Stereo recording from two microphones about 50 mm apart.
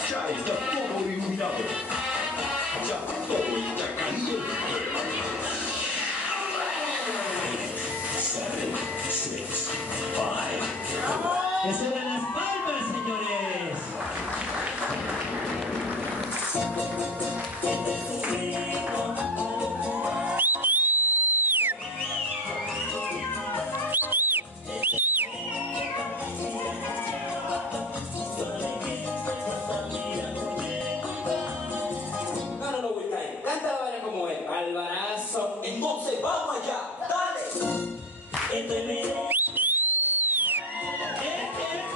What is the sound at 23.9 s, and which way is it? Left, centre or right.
Music, right.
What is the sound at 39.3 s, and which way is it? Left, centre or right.
Music, right.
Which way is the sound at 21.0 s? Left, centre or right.
Right.